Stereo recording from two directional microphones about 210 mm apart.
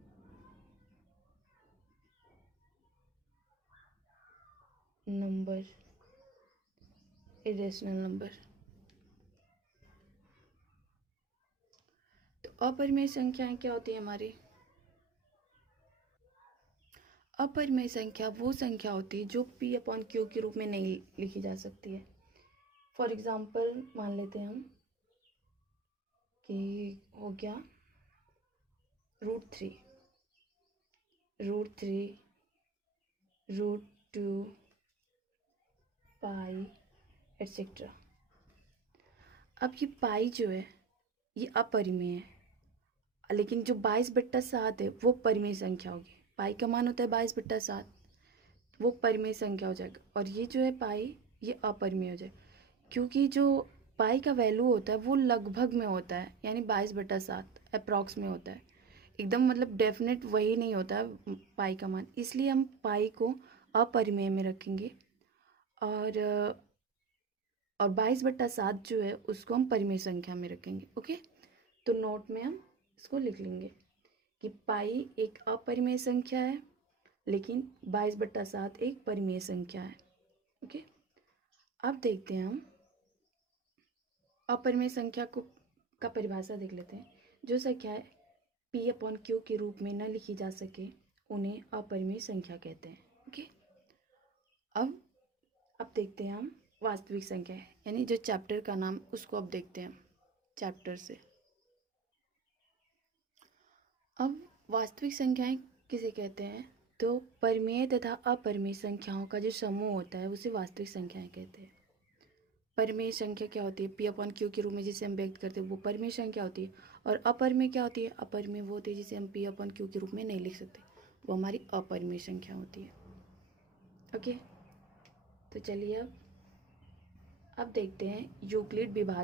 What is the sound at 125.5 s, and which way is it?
Speech, 50° right (ahead or behind).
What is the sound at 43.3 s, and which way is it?
Speech, 50° right (ahead or behind).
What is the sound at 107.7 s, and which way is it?
Speech, 50° right (ahead or behind).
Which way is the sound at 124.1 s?
50° right (ahead or behind).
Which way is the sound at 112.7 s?
45° right (ahead or behind).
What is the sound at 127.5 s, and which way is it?
Speech, 50° right (ahead or behind).